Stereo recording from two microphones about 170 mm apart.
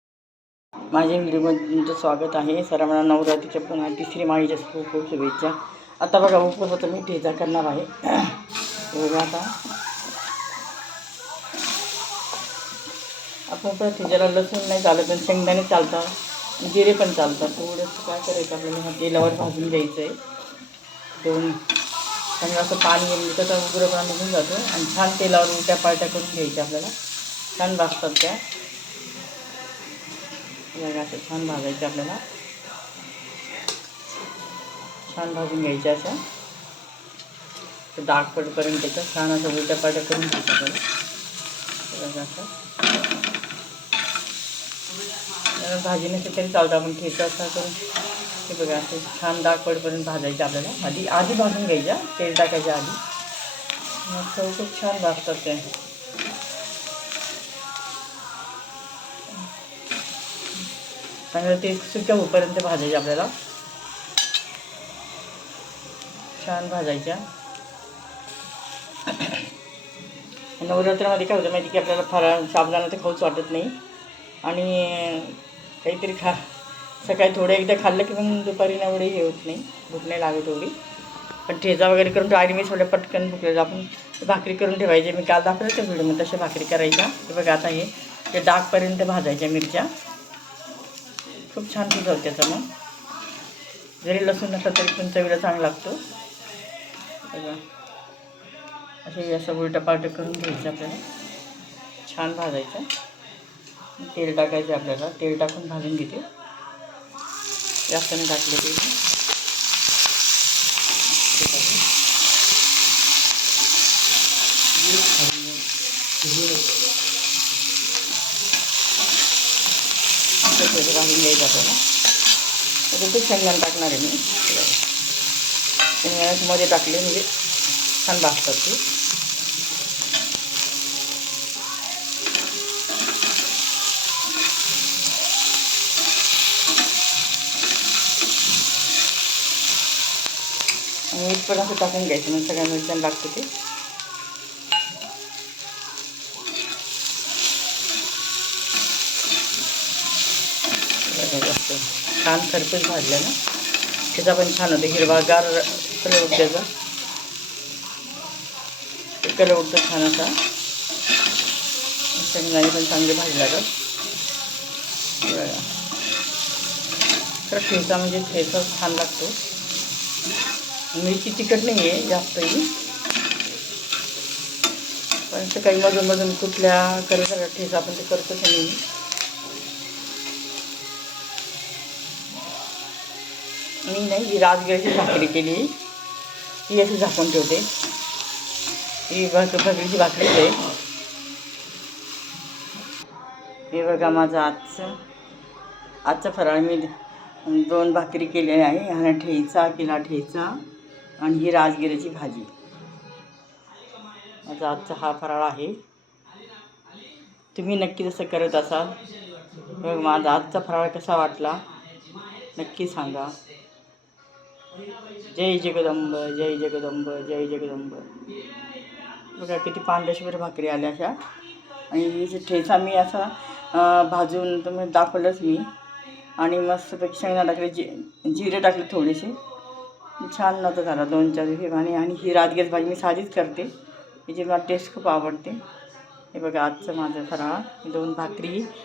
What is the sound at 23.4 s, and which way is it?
Speech, 30° right (ahead or behind).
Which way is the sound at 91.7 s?
5° right (ahead or behind).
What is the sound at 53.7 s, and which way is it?
Music, 5° right (ahead or behind).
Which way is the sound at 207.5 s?
5° right (ahead or behind).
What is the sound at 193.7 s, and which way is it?
A woman's voice, 5° right (ahead or behind).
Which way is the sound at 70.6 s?
Centre (ahead or behind).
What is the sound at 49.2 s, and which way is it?
Stir, 10° right (ahead or behind).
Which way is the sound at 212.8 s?
Centre (ahead or behind).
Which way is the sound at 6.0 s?
15° right (ahead or behind).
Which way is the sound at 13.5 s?
15° right (ahead or behind).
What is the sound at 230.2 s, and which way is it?
A woman's voice, centre (ahead or behind).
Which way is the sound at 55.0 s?
10° right (ahead or behind).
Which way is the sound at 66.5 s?
Centre (ahead or behind).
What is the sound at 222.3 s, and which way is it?
A woman's voice, 5° right (ahead or behind).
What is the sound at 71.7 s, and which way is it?
Speech, centre (ahead or behind).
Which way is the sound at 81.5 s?
5° left (ahead or behind).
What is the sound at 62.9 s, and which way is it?
Stir, 10° right (ahead or behind).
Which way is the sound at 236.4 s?
Centre (ahead or behind).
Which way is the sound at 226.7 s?
Centre (ahead or behind).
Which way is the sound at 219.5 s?
5° right (ahead or behind).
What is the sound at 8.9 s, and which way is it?
Speech, 20° right (ahead or behind).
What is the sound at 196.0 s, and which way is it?
A woman's voice, centre (ahead or behind).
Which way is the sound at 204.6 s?
5° right (ahead or behind).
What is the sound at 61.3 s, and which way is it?
Speech, 5° right (ahead or behind).